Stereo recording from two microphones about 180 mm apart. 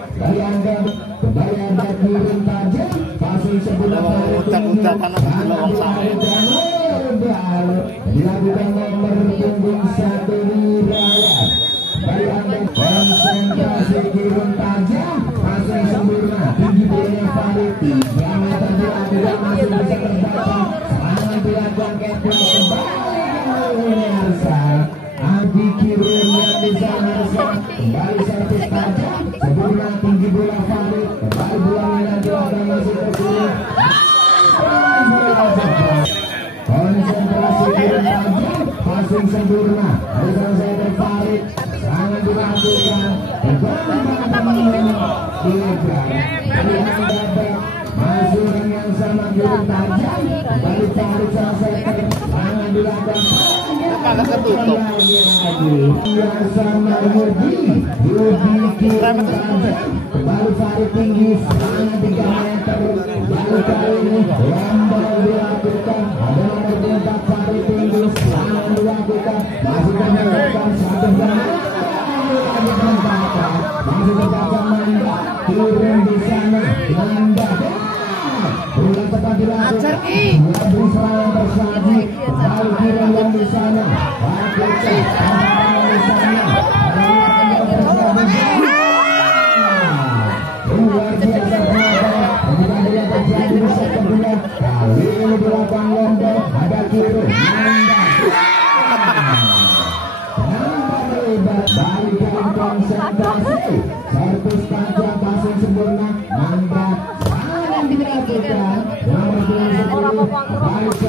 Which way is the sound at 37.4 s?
50° left (ahead or behind).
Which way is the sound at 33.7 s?
90° left.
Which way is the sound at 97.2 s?
90° left.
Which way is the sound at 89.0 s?
50° right (ahead or behind).